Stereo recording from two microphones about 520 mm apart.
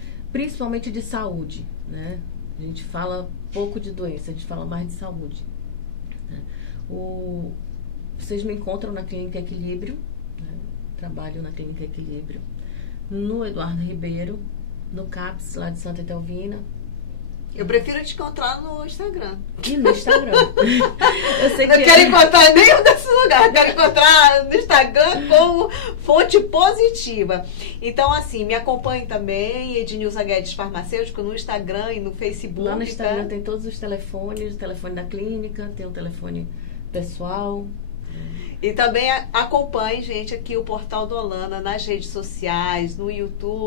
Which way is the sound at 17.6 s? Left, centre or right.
Left.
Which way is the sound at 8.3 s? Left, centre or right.
Centre.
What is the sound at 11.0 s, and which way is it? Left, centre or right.
A woman's voice, centre.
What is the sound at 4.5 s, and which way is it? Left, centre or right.
A woman's voice, right.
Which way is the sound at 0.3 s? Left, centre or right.
Centre.